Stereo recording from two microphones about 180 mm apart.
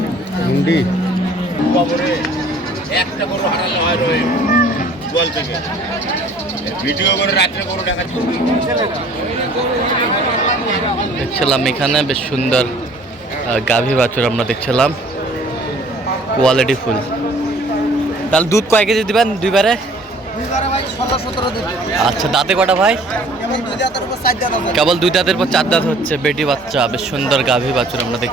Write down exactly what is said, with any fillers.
মুন্ডি একটা গরু হারালে হয় রয়ে গোয়াল থেকে ভিডিও করে রাত্রে গরু দেখাচ্ছি। দেখছিলাম এখানে বেশ সুন্দর গাভী বাছুর আমরা দেখছিলাম, কোয়ালিটি ফুল। তাহলে দুধ কয় কেজি দিবেন দুইবারে? আচ্ছা, দাঁতে কটা ভাই? কেবল দুই দাঁতের পর চার দাঁত হচ্ছে। বেটি বাচ্চা বেশ সুন্দর গাভী বাছুর আমরা দেখছি।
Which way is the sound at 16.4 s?
5° left (ahead or behind).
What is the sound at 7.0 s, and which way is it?
Speech, 85° left.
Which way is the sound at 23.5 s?
70° left (ahead or behind).